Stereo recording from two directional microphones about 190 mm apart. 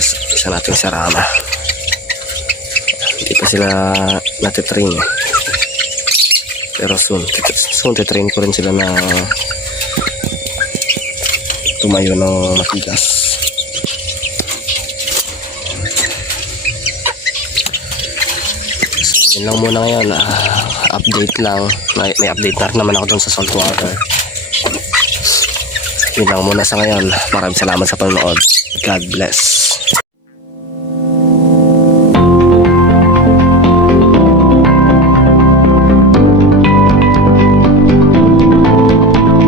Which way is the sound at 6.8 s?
10° left (ahead or behind).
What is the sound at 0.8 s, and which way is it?
Speech, 5° left (ahead or behind).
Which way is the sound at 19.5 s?
25° left (ahead or behind).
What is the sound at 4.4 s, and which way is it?
Speech, 15° left (ahead or behind).